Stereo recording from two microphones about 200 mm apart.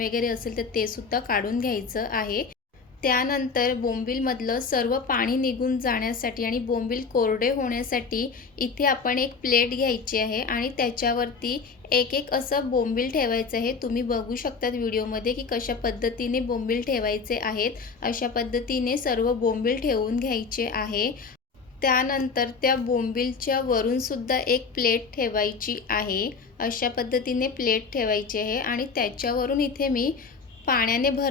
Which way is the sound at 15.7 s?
45° left (ahead or behind).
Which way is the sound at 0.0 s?
45° left (ahead or behind).